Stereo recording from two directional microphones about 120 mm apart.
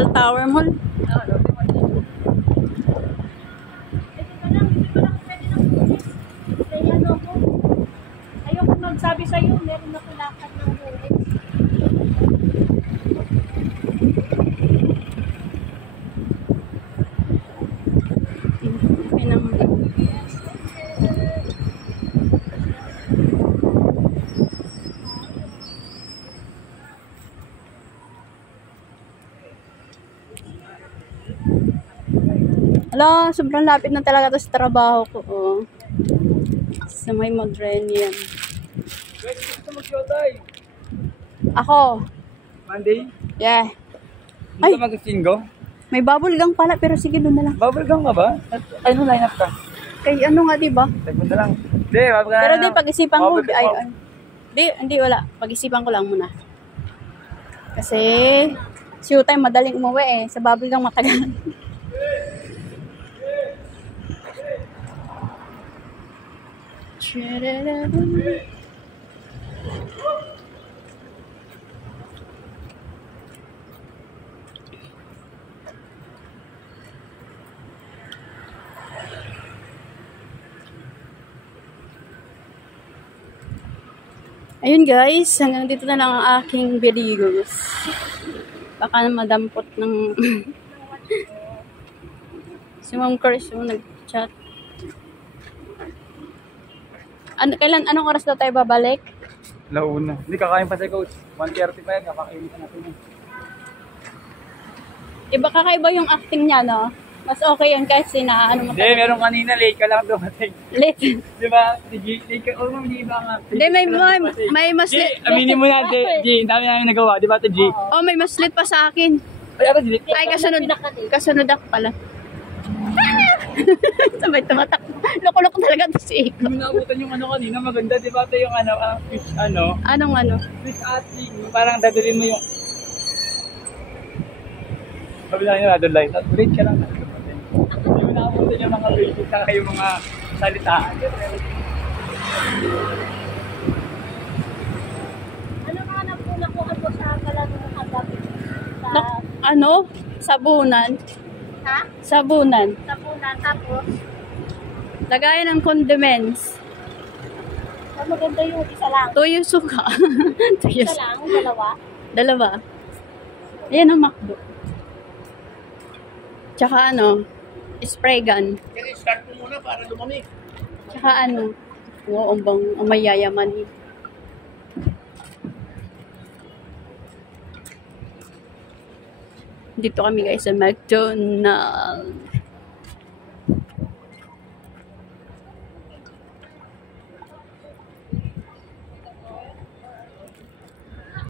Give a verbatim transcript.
Tower Mall. Oo, Lotte Mall. Ito pa lang, hindi pa lang pwede ng pulis. Kaya ano ko, ayoko magsabi sa'yo, meron ako lakad ng buhay. Hala, sobrang lapit na talaga ito sa trabaho ko. Oh. Sa may Modrenian. Pwede gusto mag-shotay? Ako. Monday? Yeah. Hindi ka mag-singgo? May bubble gang pala, pero sige doon na lang. Bubble gang ka ba? Ay, ano line up ka? Kay ano nga, diba? Tagpun na lang. Di, bubble gang. Pero di, pag-isipan ko. Ay, ay. Di, hindi, wala. Pag-isipan ko lang muna. Kasi, showtime madaling umuwi eh. Sa bubble gang matagal. Ayun guys, hanggang dito na lang ang aking videos. Baka na madampot ng si Ma'am Chris yung nag-chat. Ano, kailan, anong oras daw tayo babalik? Launa. Hindi, kakain pa si Coach. one thirty pa yan, kakakinis natin. Iba, kakaiba yung acting niya, no? Mas okay yan kasi na ano mo. Hindi, meron kanina, late ka lang dumating. Late? Di ba? Late ka, oh, hindi ba nga? Hindi, may, may, may mas late. G, aminin mo na, G, dami namin nagawa, di ba ito, G? Oh, may mas late pa sa akin. Ay, ako, G. Ay, kasunod, kasunod ako pala. Sabay tumatak. Loko-loko talaga ito si Iko. Naabutan yung ano kanina, maganda, di ba? Ito yung ano, uh, fish ano. Anong ano? Fish atling. Parang dadalhin mo yung... Sabi lang yung other line. Tapos break ka lang. Hindi mo naabutan yung mga basic saka yung mga salitaan. Ano nga na po nakuha po sa kalado ng kagabi? Sa... Ano? Sabunan. Ha? Sabunan. Sabunan, tapos? Lagayan ng condiments. Oh, maganda yung isa lang. Toyo suka. Toyo isa lang? Dalawa? Dalawa. Ayan ang McDo. Tsaka ano, spray gun. Kaya start mo muna para lumamig. Tsaka ano, wow, ang bang ang mayayaman. Dito kami guys sa McDonald's.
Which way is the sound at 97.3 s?
45° left (ahead or behind).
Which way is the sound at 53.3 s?
25° left (ahead or behind).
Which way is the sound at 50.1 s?
15° left (ahead or behind).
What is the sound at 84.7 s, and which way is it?
A woman's voice, 40° left (ahead or behind).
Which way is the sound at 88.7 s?
45° left (ahead or behind).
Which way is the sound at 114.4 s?
40° left (ahead or behind).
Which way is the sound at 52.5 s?
40° left (ahead or behind).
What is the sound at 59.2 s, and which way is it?
A woman's voice, 40° left (ahead or behind).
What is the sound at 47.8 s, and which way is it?
A man's voice, 10° right (ahead or behind).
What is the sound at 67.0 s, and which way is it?
Female singing, 30° left (ahead or behind).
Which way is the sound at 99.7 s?
10° right (ahead or behind).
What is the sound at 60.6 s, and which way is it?
A woman's voice, 40° left (ahead or behind).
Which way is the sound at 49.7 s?
5° left (ahead or behind).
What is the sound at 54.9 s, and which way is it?
A woman's voice, 45° left (ahead or behind).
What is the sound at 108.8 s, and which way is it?
Speech, 10° right (ahead or behind).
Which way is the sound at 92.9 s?
40° left (ahead or behind).